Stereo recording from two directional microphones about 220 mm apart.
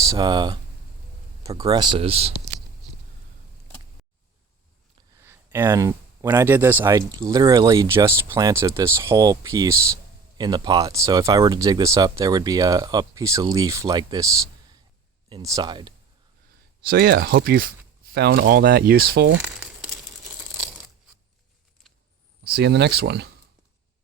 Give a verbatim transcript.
uh, progresses. And when I did this, I literally just planted this whole piece in the pot. So if I were to dig this up, there would be a, a piece of leaf like this inside. So yeah, hope you've found all that useful. See you in the next one.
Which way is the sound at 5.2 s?
10° right (ahead or behind).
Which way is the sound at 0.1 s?
20° right (ahead or behind).